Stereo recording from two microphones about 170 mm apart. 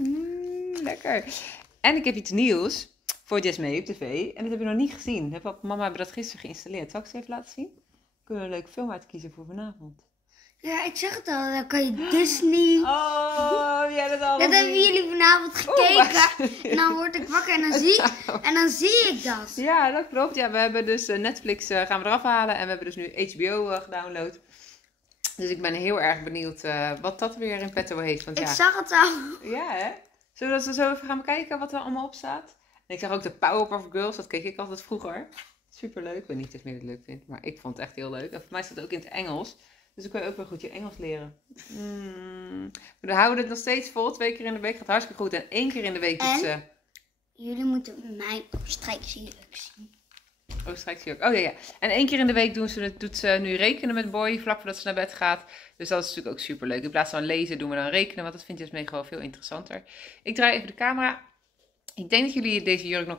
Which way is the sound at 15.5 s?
30° right (ahead or behind).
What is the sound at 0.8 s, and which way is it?
Speech, 10° left (ahead or behind).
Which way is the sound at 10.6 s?
20° right (ahead or behind).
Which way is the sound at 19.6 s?
10° left (ahead or behind).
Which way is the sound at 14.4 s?
20° right (ahead or behind).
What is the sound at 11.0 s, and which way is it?
Child singing, 20° right (ahead or behind).